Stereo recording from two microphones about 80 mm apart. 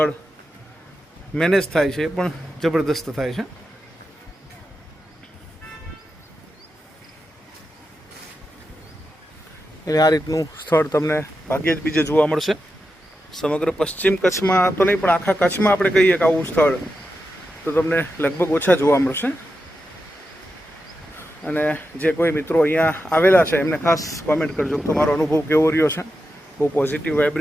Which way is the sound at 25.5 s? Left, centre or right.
Left.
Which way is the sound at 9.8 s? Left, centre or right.
Left.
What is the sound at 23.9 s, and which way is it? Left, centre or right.
Speech, left.